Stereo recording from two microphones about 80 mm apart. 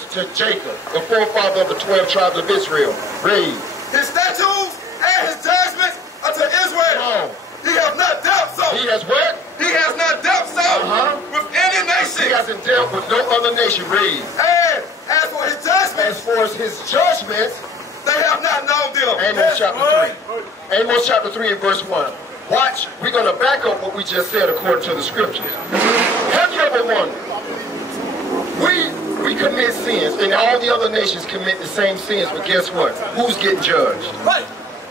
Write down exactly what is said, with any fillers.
to Jacob, the forefather of the twelve tribes of Israel. Read. His statutes and his judgments unto Israel. No. He has not dealt so. He has what? He has not dealt so uh-huh. with any nation. He hasn't dealt with no other nation. Read. And as for his judgments, as for his judgments, they have not known them. Amos chapter three. Amos chapter three and verse one. Watch, we're going to back up what we just said according to the scriptures. Have you ever wondered? We we commit sins, and all the other nations commit the same sins, but guess what? Who's getting judged? Right.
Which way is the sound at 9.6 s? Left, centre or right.
Centre.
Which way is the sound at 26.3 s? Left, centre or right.
Centre.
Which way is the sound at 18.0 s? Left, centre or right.
Left.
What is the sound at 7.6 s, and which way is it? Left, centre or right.
Battle cry, left.